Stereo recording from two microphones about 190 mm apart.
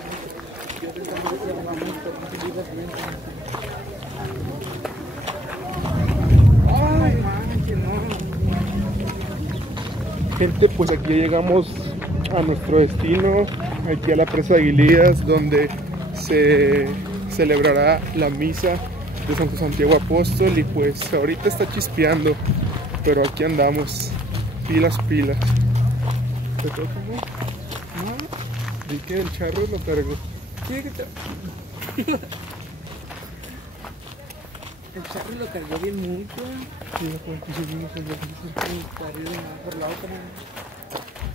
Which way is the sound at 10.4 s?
35° right (ahead or behind).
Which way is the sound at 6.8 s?
60° right (ahead or behind).